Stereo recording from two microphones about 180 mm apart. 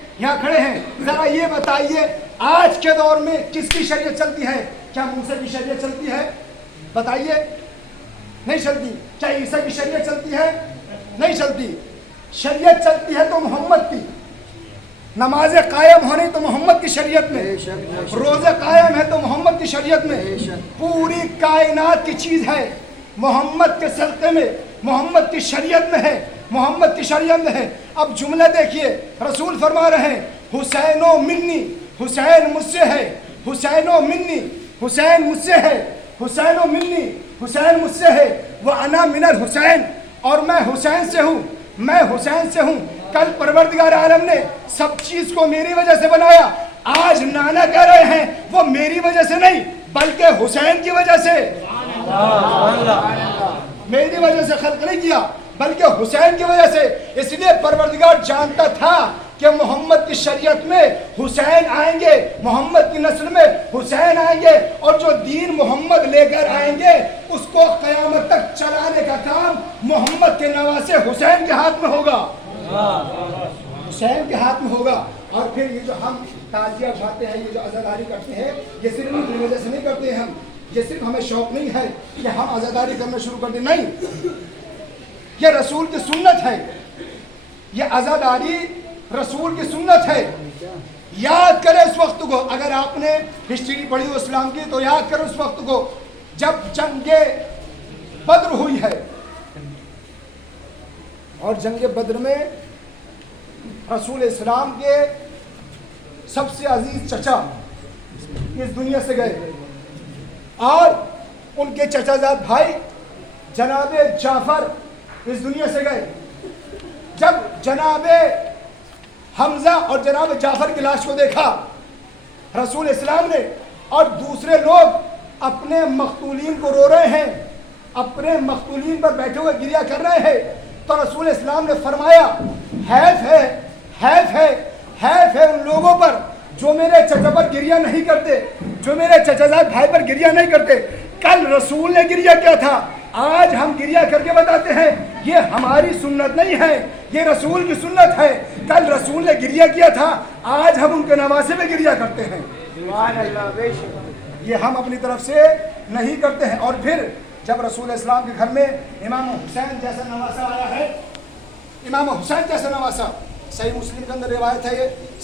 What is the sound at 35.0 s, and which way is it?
A man's voice, 5° right (ahead or behind).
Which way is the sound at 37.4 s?
15° right (ahead or behind).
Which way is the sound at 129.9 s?
Centre (ahead or behind).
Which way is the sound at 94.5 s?
Centre (ahead or behind).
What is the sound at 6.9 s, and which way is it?
A man's voice, 5° right (ahead or behind).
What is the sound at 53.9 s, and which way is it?
A man's voice, 10° right (ahead or behind).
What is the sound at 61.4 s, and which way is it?
A man's voice, centre (ahead or behind).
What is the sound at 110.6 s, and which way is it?
A man's voice, centre (ahead or behind).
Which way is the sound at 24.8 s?
Centre (ahead or behind).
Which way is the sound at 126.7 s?
Centre (ahead or behind).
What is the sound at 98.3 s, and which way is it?
A man's voice, 5° left (ahead or behind).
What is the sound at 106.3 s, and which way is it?
A man's voice, centre (ahead or behind).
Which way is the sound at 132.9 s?
Centre (ahead or behind).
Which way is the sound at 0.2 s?
Centre (ahead or behind).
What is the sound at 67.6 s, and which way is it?
Speech, 70° left (ahead or behind).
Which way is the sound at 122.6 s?
Centre (ahead or behind).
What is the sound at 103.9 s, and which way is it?
A man's voice, 5° right (ahead or behind).